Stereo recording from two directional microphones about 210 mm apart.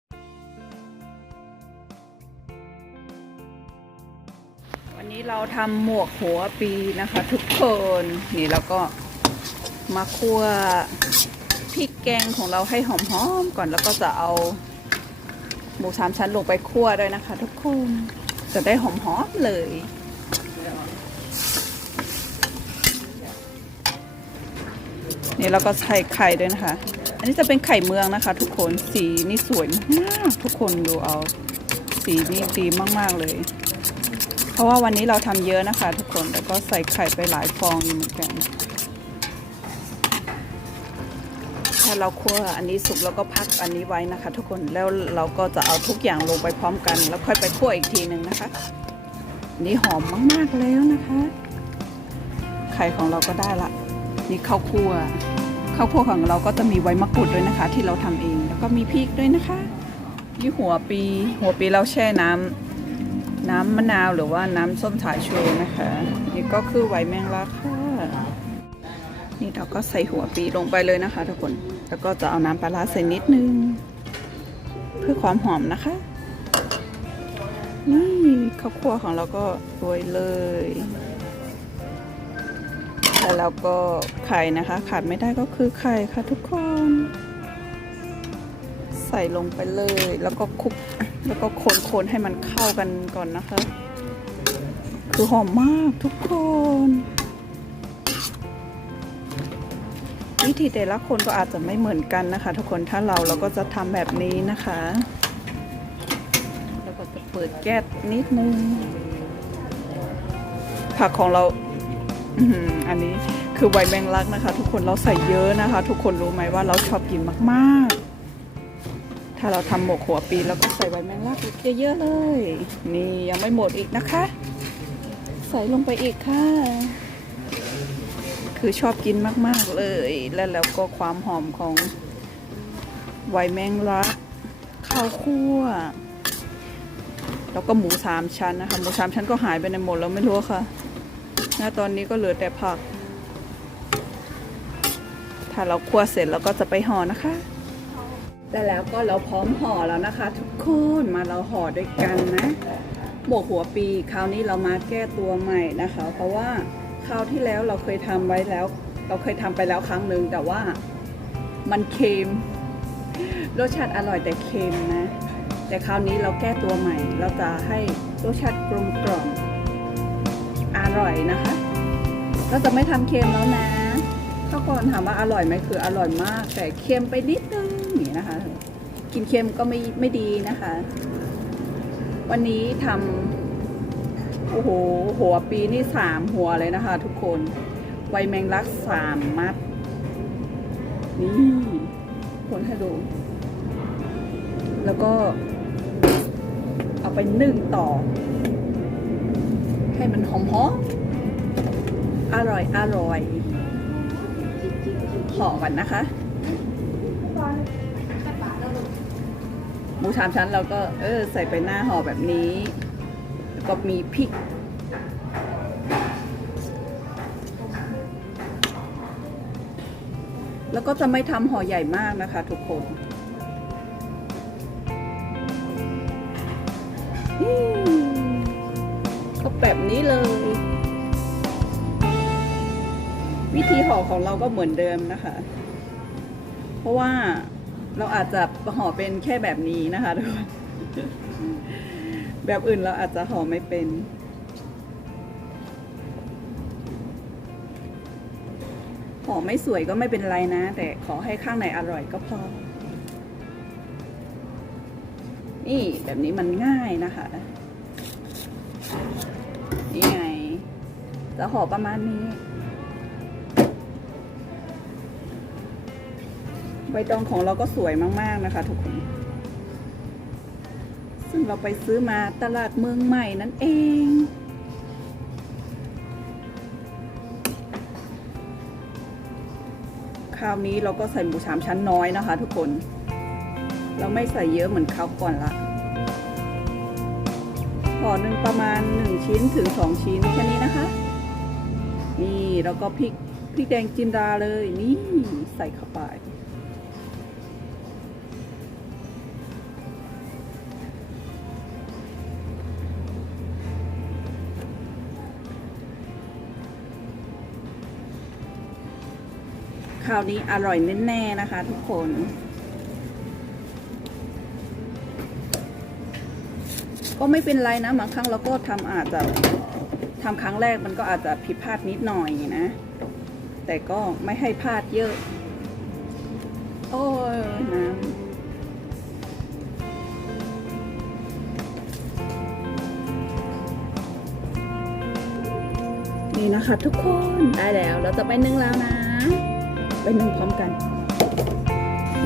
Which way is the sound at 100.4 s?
5° left (ahead or behind).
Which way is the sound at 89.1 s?
5° right (ahead or behind).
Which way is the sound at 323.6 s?
5° right (ahead or behind).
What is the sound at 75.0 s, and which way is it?
Speech, centre (ahead or behind).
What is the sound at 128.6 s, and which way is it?
Speech, centre (ahead or behind).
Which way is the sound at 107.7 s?
5° right (ahead or behind).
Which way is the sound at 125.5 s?
35° right (ahead or behind).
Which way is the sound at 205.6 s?
5° right (ahead or behind).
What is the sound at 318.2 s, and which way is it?
Speech, 10° left (ahead or behind).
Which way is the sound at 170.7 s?
10° right (ahead or behind).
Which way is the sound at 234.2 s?
5° right (ahead or behind).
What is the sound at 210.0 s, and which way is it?
Speech, 10° right (ahead or behind).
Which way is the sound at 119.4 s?
Centre (ahead or behind).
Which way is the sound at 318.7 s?
5° right (ahead or behind).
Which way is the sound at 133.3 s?
Centre (ahead or behind).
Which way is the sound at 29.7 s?
10° left (ahead or behind).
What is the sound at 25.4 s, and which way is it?
Stir, 5° left (ahead or behind).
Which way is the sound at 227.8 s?
Centre (ahead or behind).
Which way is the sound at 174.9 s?
10° right (ahead or behind).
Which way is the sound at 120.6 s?
15° right (ahead or behind).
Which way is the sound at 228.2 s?
Centre (ahead or behind).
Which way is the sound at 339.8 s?
Centre (ahead or behind).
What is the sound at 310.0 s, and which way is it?
Speech, centre (ahead or behind).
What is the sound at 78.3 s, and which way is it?
Speech, centre (ahead or behind).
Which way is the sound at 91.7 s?
5° left (ahead or behind).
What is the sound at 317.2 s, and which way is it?
Speech, 5° right (ahead or behind).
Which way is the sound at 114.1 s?
Centre (ahead or behind).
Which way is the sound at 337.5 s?
Centre (ahead or behind).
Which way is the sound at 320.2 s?
5° right (ahead or behind).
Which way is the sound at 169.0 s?
Centre (ahead or behind).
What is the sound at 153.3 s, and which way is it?
Speech, centre (ahead or behind).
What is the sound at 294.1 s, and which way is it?
Speech, 5° right (ahead or behind).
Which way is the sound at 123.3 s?
35° right (ahead or behind).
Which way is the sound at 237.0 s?
5° right (ahead or behind).